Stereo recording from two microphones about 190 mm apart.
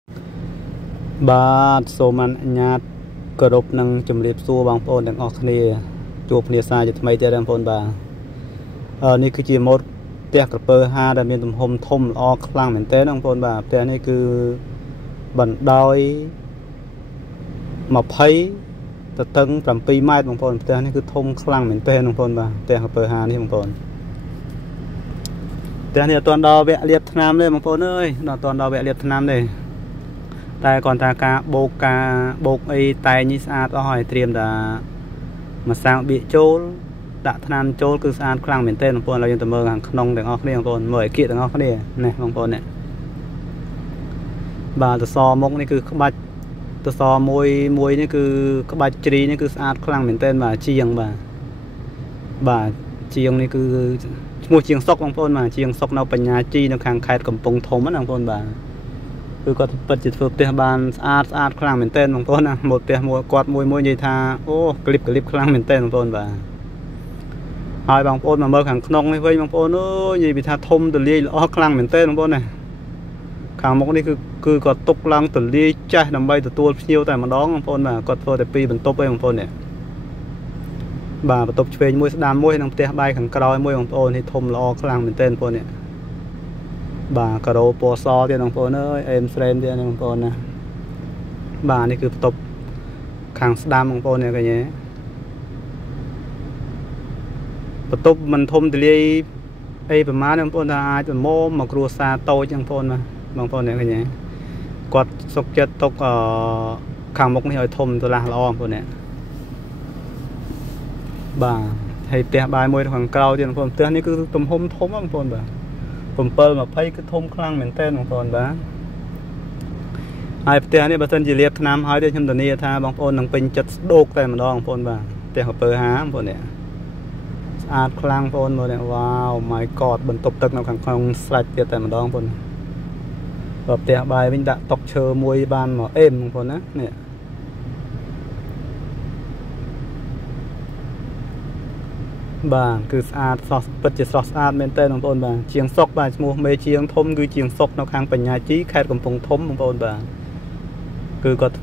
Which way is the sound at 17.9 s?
20° left (ahead or behind).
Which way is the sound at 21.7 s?
20° left (ahead or behind).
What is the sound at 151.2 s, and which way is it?
Speech, 10° left (ahead or behind).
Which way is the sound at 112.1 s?
5° left (ahead or behind).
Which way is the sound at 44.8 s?
Centre (ahead or behind).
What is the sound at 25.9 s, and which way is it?
Speech, 15° left (ahead or behind).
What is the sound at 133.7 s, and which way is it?
Speech, 10° left (ahead or behind).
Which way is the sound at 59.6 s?
5° left (ahead or behind).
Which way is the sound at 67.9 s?
Centre (ahead or behind).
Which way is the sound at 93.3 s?
5° left (ahead or behind).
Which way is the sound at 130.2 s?
10° left (ahead or behind).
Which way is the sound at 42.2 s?
5° left (ahead or behind).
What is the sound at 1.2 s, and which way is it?
Speech, 25° left (ahead or behind).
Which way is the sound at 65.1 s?
Centre (ahead or behind).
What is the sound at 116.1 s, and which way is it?
Speech, 10° left (ahead or behind).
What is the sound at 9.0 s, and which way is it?
Speech, 20° left (ahead or behind).